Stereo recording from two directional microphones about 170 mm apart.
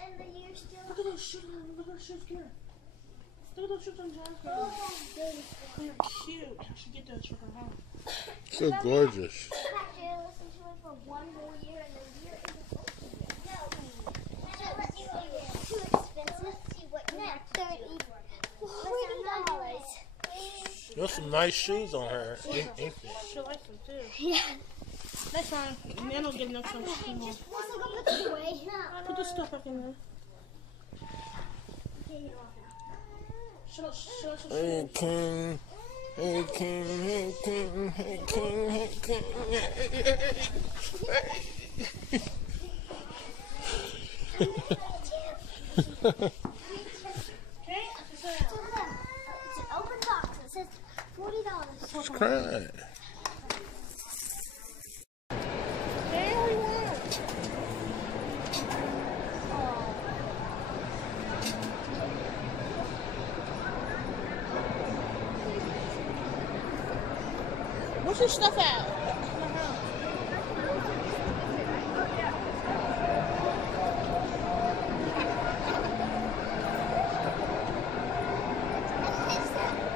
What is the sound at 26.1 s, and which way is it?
Speech, 35° left (ahead or behind).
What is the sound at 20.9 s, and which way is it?
A man's voice, 15° left (ahead or behind).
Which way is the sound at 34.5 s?
25° left (ahead or behind).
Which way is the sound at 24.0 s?
35° right (ahead or behind).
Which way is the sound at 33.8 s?
40° left (ahead or behind).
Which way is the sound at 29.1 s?
25° left (ahead or behind).